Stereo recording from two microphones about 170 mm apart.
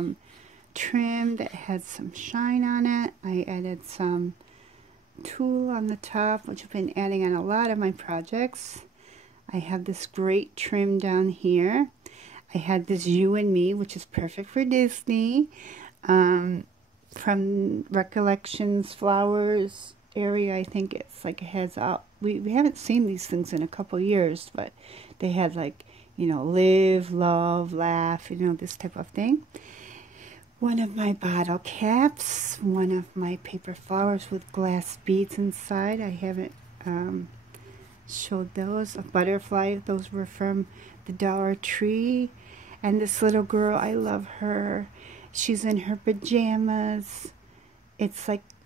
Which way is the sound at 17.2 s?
50° right (ahead or behind).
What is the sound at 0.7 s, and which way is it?
Speech, 45° right (ahead or behind).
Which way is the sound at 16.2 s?
50° right (ahead or behind).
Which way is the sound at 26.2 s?
35° right (ahead or behind).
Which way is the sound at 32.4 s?
45° right (ahead or behind).